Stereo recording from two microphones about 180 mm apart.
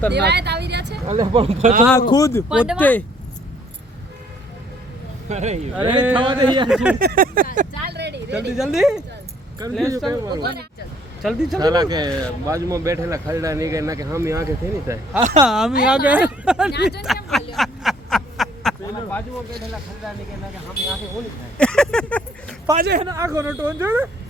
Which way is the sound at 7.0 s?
55° right (ahead or behind).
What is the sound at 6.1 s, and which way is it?
Speech, 25° right (ahead or behind).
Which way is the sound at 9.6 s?
20° right (ahead or behind).